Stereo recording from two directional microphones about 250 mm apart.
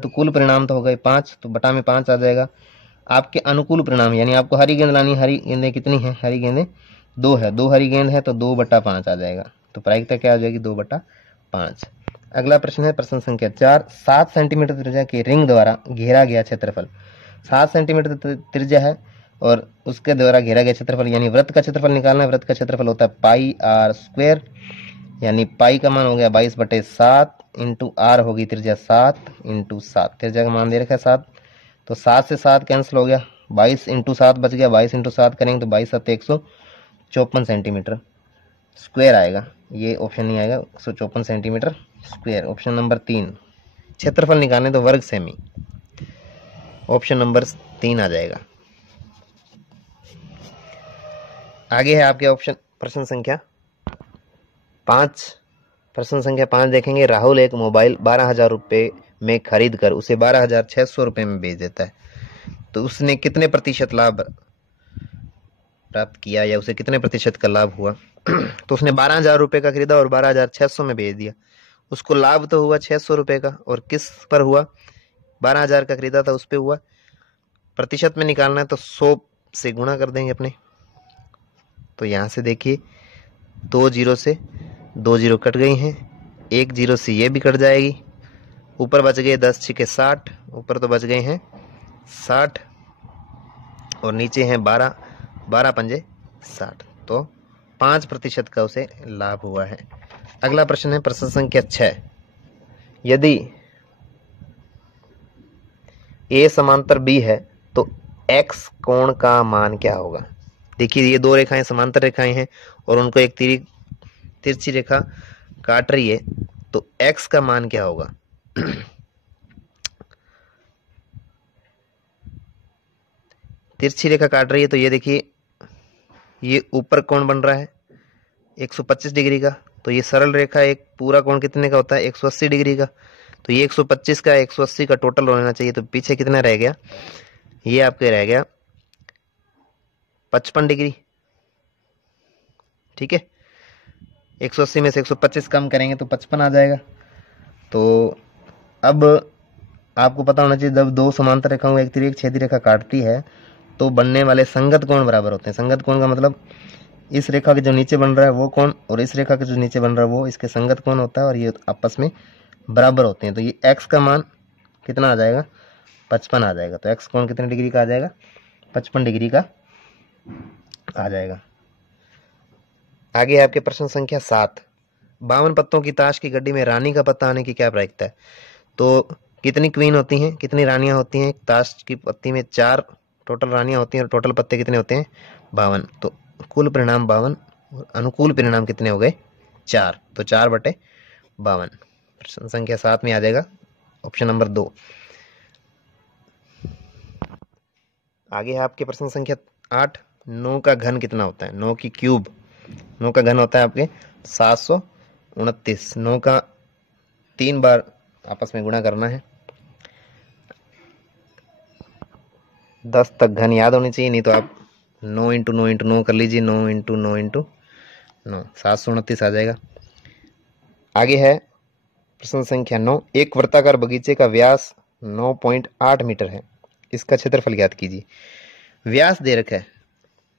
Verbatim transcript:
तो कुल परिणाम तो हो गए पाँच, तो बटा में पाँच आ जाएगा। आपके अनुकूल परिणाम यानी आपको हरी गेंद लानी, हरी गेंदें कितनी हैं, हरी गेंदें दो है, दो हरी गेंद है तो दो बटा पाँच आ जाएगा। तो प्रायिकता क्या आ जाएगी, दो बटा पाँच। अगला प्रश्न है प्रश्न संख्या चार, सात सेंटीमीटर त्रिज्या के रिंग द्वारा घेरा गया क्षेत्रफल। सात सेंटीमीटर त्रिज्या है और उसके द्वारा घेरा गया क्षेत्रफल यानी वृत्त का क्षेत्रफल निकालना है। वृत्त का क्षेत्रफल होता है पाई आर स्क्वायर, यानी पाई का मान हो गया बाईस बटे सात इंटू आर होगी त्रिज्या सात इंटू सात, त्रिज्या का मान दे रखा है सात, तो सात से सात कैंसिल हो गया, बाईस इंटू सात बच गया, बाईस इंटू सात करेंगे तो बाईस सत्ते एक सौ चौपन सेंटीमीटर स्क्वायर आएगा। ये ऑप्शन नहीं आएगा, एक सौ चौपन सेंटीमीटर स्क्वायर। ऑप्शन नंबर तीन, क्षेत्रफल निकालने तो वर्ग सेमी, ऑप्शन नंबर तीन आ जाएगा। आगे है आपके ऑप्शन प्रश्न संख्या पाँच। प्रश्न संख्या पाँच देखेंगे, राहुल एक मोबाइल बारह हजार रुपये में खरीद कर उसे बारह हजार छः सौ रुपये में बेच देता है, तो उसने कितने प्रतिशत लाभ प्राप्त किया या उसे कितने प्रतिशत का लाभ हुआ। तो उसने बारह हजार रुपये का खरीदा और बारह हजार छः सौ में बेच दिया, उसको लाभ तो हुआ छः सौ रुपये का, और किस पर हुआ, बारह हजार का खरीदा था उस पर हुआ। प्रतिशत में निकालना है तो सौ से गुणा कर देंगे अपने, तो यहाँ से देखिए दो जीरो से दो जीरो कट गई हैं, एक जीरो से ये भी कट जाएगी, ऊपर बच गए दस छिके साठ, ऊपर तो बच गए हैं साठ और नीचे हैं बारह, बारह पंजे साठ, तो पाँच प्रतिशत का उसे लाभ हुआ है। अगला प्रश्न है प्रश्न संख्या छः, यदि ए समांतर बी है तो एक्स कोण का मान क्या होगा। देखिए ये दो रेखाएं समांतर रेखाएं हैं और उनको एक तिरी तिरछी रेखा काट रही है, तो x का मान क्या होगा। तिरछी रेखा काट रही है तो ये देखिए ये ऊपर कोण बन रहा है एक सौ पच्चीस डिग्री का, तो ये सरल रेखा एक पूरा कोण कितने का होता है एक सौ अस्सी डिग्री का, तो ये एक सौ पच्चीस का एक सौ अस्सी का टोटल होना चाहिए, तो पीछे कितना रह गया, ये आपके रह गया पचपन डिग्री। ठीक है, एक सौ अस्सी में से एक सौ पच्चीस कम करेंगे तो पचपन आ जाएगा। तो अब आपको पता होना चाहिए जब दो समांतर रेखाओं एक तिर्यक छेदी रेखा काटती है तो बनने वाले संगत कोण बराबर होते हैं। संगत कोण का मतलब इस रेखा के जो नीचे बन रहा है वो कोण और इस रेखा के जो नीचे बन रहा है वो इसके संगत कोण होता है और ये आपस में बराबर होते हैं। तो ये x का मान कितना आ जाएगा, पचपन आ जाएगा। तो x कोण कितने डिग्री का आ जाएगा, पचपन डिग्री का आ जाएगा। आगे आपके प्रश्न संख्या सात, बावन पत्तों की ताश की गड्डी में रानी का पत्ता आने की क्या प्रायिकता है। तो कितनी क्वीन होती हैं, कितनी रानियां होती हैं, ताश की पत्ती में चार टोटल रानियां होती हैं और टोटल पत्ते कितने होते हैं, बावन। तो कुल परिणाम बावन और अनुकूल परिणाम कितने हो गए, चार। तो चार बटे बावन प्रश्न संख्या सात में आ जाएगा ऑप्शन नंबर दो। आगे है आपके प्रश्न संख्या आठ, नौ का घन कितना होता है। नौ की क्यूब, नौ का घन होता है आपके सात सौ उनतीस। नौ का तीन बार आपस में गुणा करना है। दस तक घन याद होनी चाहिए, नहीं तो आप नौ इंटू नौ इंटू नौ कर लीजिए, नौ इंटू नौ इंटू नौ, सात सौ उनतीस आ जाएगा। आगे है प्रश्न संख्या नौ, एक वृत्ताकार बगीचे का व्यास नौ पॉइंट आठ मीटर है, इसका क्षेत्रफल ज्ञात कीजिए। व्यास दे रखा है,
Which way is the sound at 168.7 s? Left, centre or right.
Left.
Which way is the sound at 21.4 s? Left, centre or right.
Left.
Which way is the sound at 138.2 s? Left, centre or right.
Left.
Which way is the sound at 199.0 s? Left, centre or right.
Left.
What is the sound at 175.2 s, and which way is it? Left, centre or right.
A man's voice, left.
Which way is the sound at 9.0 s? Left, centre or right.
Left.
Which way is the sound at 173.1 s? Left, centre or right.
Left.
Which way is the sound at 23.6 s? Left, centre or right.
Left.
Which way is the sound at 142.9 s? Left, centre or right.
Left.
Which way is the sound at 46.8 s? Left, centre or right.
Left.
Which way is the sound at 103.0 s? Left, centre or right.
Left.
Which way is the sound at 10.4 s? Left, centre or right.
Left.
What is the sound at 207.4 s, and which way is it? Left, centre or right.
Speech, left.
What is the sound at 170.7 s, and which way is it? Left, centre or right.
Speech, left.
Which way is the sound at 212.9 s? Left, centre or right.
Left.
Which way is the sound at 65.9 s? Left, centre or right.
Left.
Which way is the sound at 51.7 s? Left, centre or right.
Left.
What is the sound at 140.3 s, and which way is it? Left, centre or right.
Speech, left.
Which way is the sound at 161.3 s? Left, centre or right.
Left.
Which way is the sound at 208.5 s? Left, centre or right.
Left.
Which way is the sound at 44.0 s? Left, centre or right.
Left.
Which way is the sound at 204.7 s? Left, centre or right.
Left.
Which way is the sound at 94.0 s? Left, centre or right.
Left.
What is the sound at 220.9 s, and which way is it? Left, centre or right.
Speech, left.